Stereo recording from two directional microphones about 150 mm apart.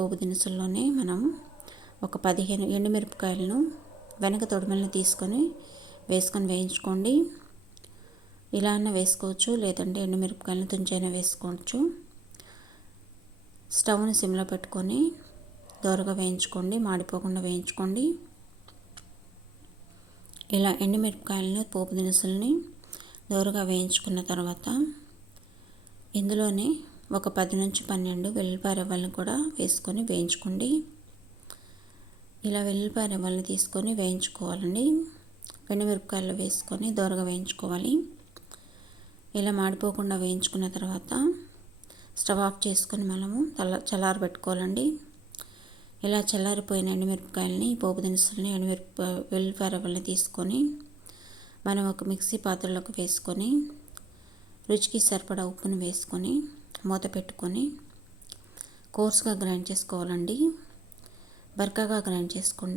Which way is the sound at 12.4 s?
25° right (ahead or behind).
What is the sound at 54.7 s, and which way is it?
A woman's voice, 25° right (ahead or behind).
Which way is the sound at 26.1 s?
30° right (ahead or behind).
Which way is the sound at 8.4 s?
30° right (ahead or behind).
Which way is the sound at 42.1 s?
30° right (ahead or behind).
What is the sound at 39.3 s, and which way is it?
A woman's voice, 30° right (ahead or behind).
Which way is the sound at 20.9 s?
30° right (ahead or behind).